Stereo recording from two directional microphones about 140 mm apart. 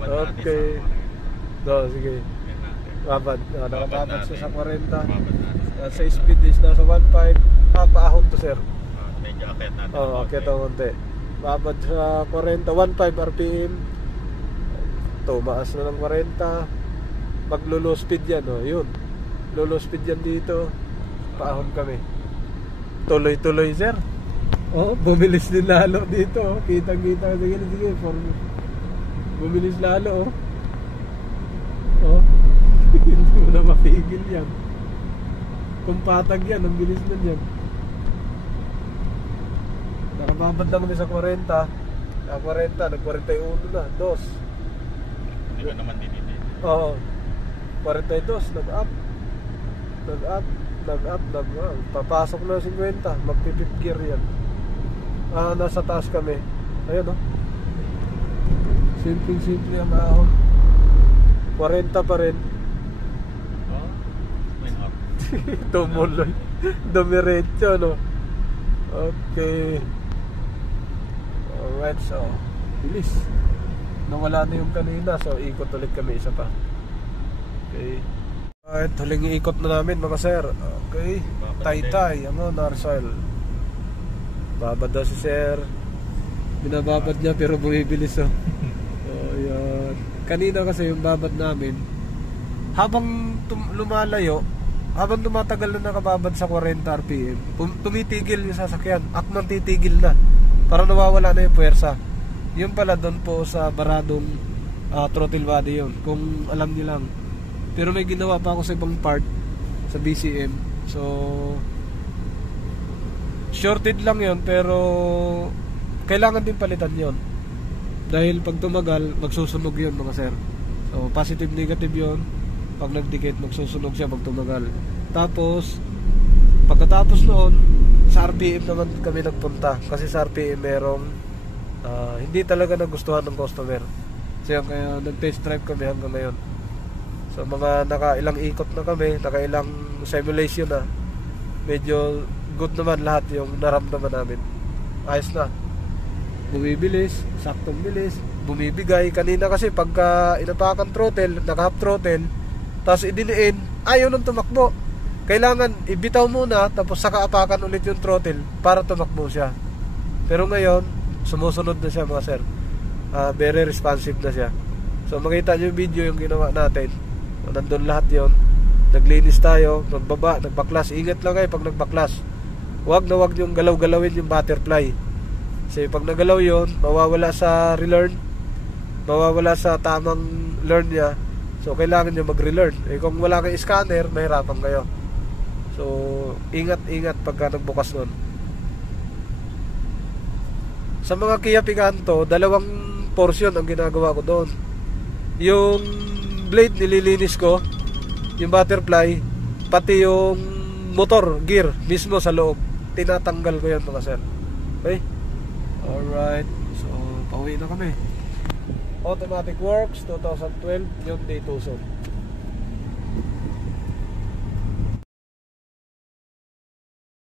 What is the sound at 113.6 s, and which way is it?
Speech, 40° right (ahead or behind).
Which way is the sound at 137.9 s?
15° right (ahead or behind).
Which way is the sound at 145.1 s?
5° right (ahead or behind).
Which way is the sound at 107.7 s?
50° right (ahead or behind).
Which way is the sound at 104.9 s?
50° right (ahead or behind).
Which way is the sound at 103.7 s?
30° right (ahead or behind).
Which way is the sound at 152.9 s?
10° right (ahead or behind).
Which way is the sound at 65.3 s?
10° right (ahead or behind).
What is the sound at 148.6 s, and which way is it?
Speech, 20° right (ahead or behind).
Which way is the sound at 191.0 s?
10° right (ahead or behind).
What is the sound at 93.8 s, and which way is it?
A man's voice, 10° right (ahead or behind).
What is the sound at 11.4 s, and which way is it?
Speech, 30° right (ahead or behind).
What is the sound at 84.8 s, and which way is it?
Speech, 15° right (ahead or behind).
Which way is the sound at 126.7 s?
45° right (ahead or behind).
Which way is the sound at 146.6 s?
5° right (ahead or behind).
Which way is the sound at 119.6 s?
20° right (ahead or behind).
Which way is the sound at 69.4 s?
25° right (ahead or behind).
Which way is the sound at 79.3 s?
40° right (ahead or behind).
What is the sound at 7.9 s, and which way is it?
Speech, 15° right (ahead or behind).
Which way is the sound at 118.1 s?
50° right (ahead or behind).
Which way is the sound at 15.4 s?
25° right (ahead or behind).